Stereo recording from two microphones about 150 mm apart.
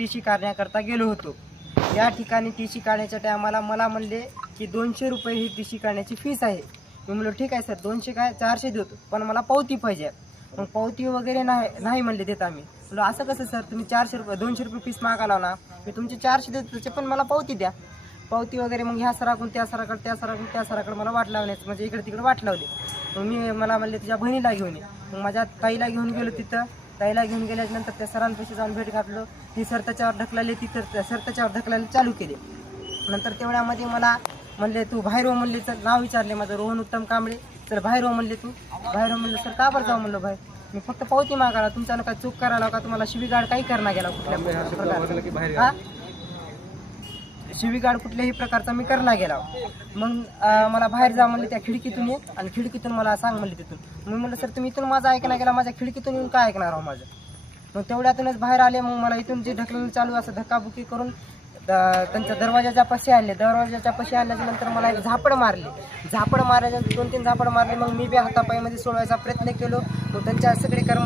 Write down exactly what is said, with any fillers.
TC काढण्याकरता गेलो होतो. या ठिकाणी टीसी काढण्याच्या टायमाला मला म्हणले की दोनशे रुपये ही टीसी काढण्याची फीस आहे. मी म्हणलो ठीक आहे सर, दोनशे काय चारशे देतो, पण मला पावती पाहिजे. मग पावती वगैरे नाही नाही म्हणले देत आम्ही. म्हणलो असं कसं सर, तुम्ही चारशे रुपये दोनशे रुपये फीस मागाला ना, मी तुमचे चारशे देतो त्याचे, पण मला पावती द्या. पावती वगैरे मग ह्या सराकडून त्या सराकडे त्या सराकडून त्या सराकडे मला वाट लावण्याचं, म्हणजे इकडे तिकडे वाट लावली. मग मी मला म्हणले तुझ्या बहिणीला घेऊन ये. मग माझ्या ताईला घेऊन गेलो. तिथं ताईला घेऊन गेल्यानंतर त्या सरांपाशी जाऊन भेट घातलो. ती सर त्याच्यावर ढकलाले, ती तर सर त्याच्यावर ढकलायला चालू केले. नंतर तेवढ्यामध्ये मला म्हणले तू बाहेर हो म्हणले. तर नाव विचारले माझं, रोहन उत्तम कांबळे. तर बाहेर हो म्हणले. तू बाहेर हो म्हणलं. सर का बरं जाऊ म्हणलो बाहेर, मी फक्त पावती मागायला, तुमच्यानं काय चूक करायला का, तुम्हाला शिवीगाड काही करणार गेला कुठल्या प्रकारचा, हा शिवीगाड कुठल्याही प्रकारचा मी करला गेला. मग मला बाहेर जा म्हणले, त्या खिडकीतून ये आणि खिडकीतून मला सांग म्हणले तिथून. मी म्हणलं सर तुम्ही इथून माझं ऐकणार गेला, माझ्या खिडकीतून येऊन काय ऐकणार आहो माझं. मग तेवढ्यातूनच बाहेर आले. मग मला इथून जे ढकलणं चालू असं धक्काबुक्की करून त्यांच्या दरवाजाच्या पाशी आणले. दरवाजाच्या पाशी आणल्याच्या नंतर मला एक झापड मारली. झापड मारायच्या दोन तीन झापड मारले. मग मी बी हातापायामध्ये सोडवायचा प्रयत्न केलो. मग त्यांच्या सगळे कर्म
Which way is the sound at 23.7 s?
10° left (ahead or behind).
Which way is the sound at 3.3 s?
10° left (ahead or behind).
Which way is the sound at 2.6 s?
25° left (ahead or behind).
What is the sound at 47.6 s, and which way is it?
A woman's voice, 10° left (ahead or behind).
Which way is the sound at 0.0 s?
15° left (ahead or behind).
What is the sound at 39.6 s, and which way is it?
Speech, 10° left (ahead or behind).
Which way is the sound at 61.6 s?
10° left (ahead or behind).